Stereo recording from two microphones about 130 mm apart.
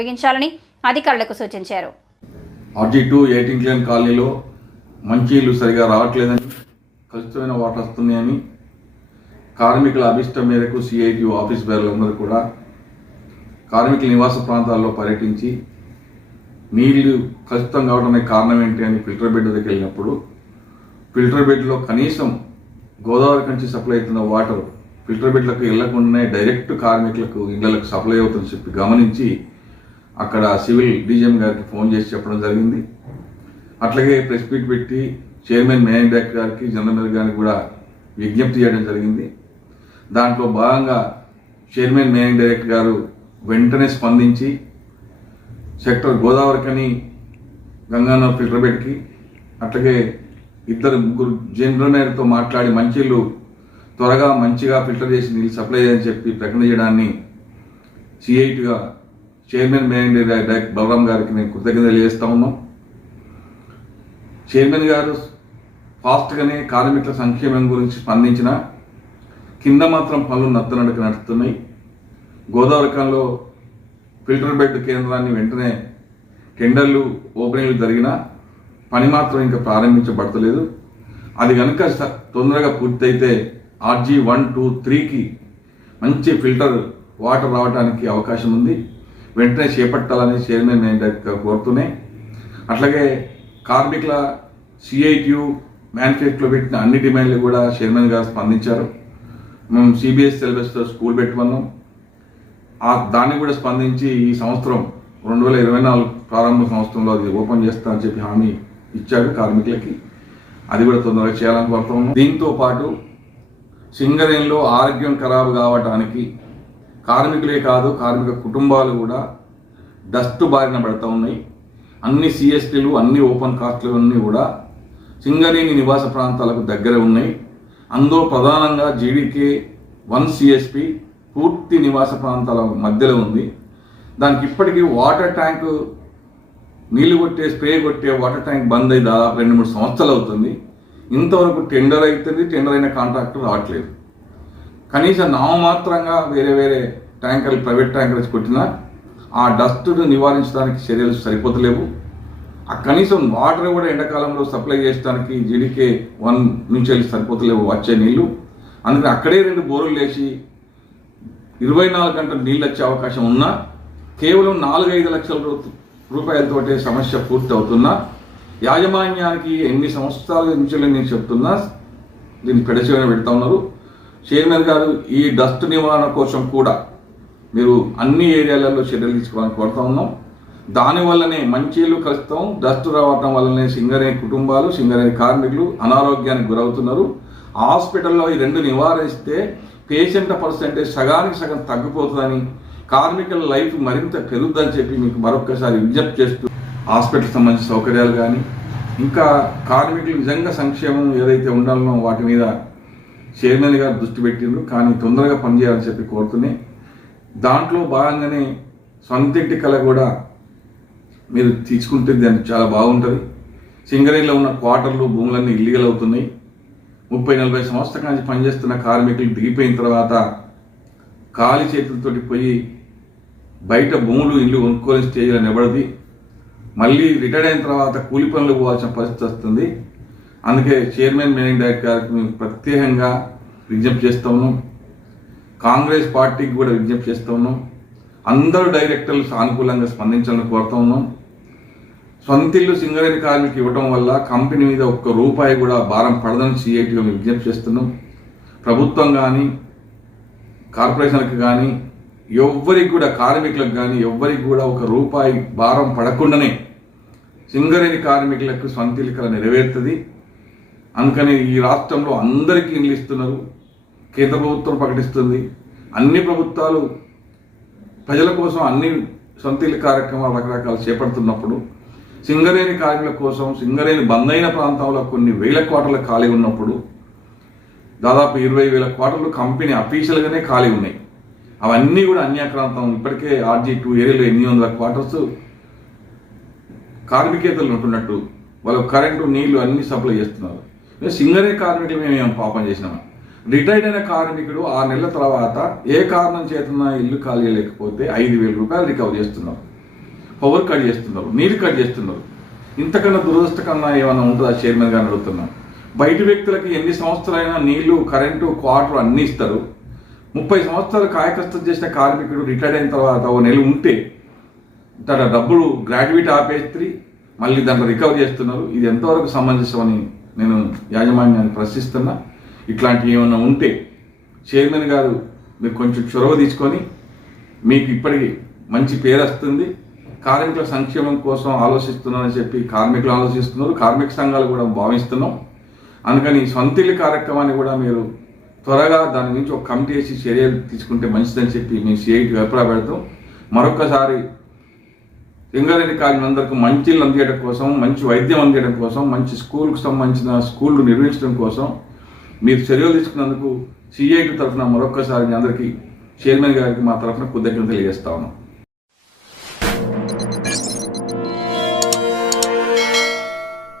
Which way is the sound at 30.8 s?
15° left (ahead or behind).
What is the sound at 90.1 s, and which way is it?
A man's voice, 10° left (ahead or behind).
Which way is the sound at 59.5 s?
15° left (ahead or behind).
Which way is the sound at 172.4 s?
5° left (ahead or behind).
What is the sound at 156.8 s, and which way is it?
Speech, 5° left (ahead or behind).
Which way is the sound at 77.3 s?
10° left (ahead or behind).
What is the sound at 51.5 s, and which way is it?
Speech, 15° left (ahead or behind).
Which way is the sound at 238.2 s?
10° left (ahead or behind).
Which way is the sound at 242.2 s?
15° left (ahead or behind).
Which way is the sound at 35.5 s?
10° left (ahead or behind).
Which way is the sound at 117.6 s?
5° left (ahead or behind).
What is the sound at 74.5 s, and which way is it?
A man's voice, 10° left (ahead or behind).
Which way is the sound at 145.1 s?
5° left (ahead or behind).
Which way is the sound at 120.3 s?
5° left (ahead or behind).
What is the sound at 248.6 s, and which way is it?
A man's voice, 10° left (ahead or behind).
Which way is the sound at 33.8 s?
20° left (ahead or behind).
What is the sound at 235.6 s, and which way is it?
A man's voice, 15° left (ahead or behind).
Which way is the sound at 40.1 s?
10° left (ahead or behind).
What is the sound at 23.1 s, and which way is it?
A man's voice, 10° left (ahead or behind).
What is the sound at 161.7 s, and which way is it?
A man's voice, 5° left (ahead or behind).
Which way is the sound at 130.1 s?
5° left (ahead or behind).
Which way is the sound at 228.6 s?
10° left (ahead or behind).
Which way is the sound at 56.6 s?
10° left (ahead or behind).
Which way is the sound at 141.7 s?
5° left (ahead or behind).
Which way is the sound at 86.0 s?
15° left (ahead or behind).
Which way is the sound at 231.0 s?
15° left (ahead or behind).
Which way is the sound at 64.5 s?
10° left (ahead or behind).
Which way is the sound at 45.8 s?
15° left (ahead or behind).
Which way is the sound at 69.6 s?
10° left (ahead or behind).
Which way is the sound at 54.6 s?
10° left (ahead or behind).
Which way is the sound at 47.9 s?
15° left (ahead or behind).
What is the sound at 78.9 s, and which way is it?
A man's voice, 10° left (ahead or behind).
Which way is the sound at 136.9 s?
5° left (ahead or behind).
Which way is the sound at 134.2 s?
5° left (ahead or behind).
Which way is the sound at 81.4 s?
10° left (ahead or behind).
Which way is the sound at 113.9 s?
5° left (ahead or behind).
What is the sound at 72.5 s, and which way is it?
A man's voice, 10° left (ahead or behind).